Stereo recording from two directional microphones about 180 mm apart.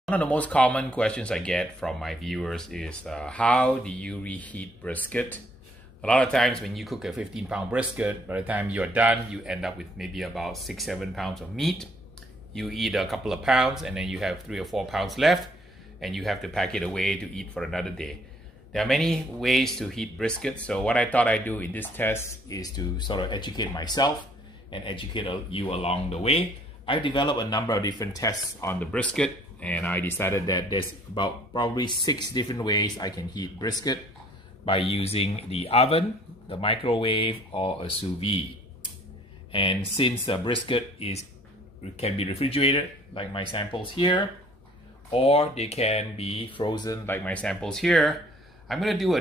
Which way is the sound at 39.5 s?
30° left (ahead or behind).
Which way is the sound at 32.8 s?
20° left (ahead or behind).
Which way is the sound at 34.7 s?
30° left (ahead or behind).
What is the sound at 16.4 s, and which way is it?
Speech, 5° left (ahead or behind).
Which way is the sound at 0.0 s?
10° left (ahead or behind).